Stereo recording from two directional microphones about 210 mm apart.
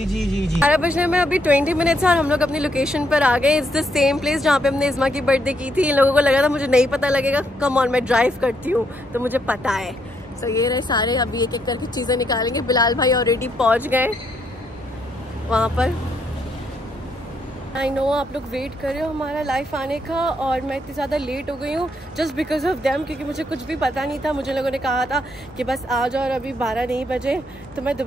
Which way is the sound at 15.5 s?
5° right (ahead or behind).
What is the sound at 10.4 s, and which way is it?
Speech, 15° left (ahead or behind).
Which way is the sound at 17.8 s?
5° right (ahead or behind).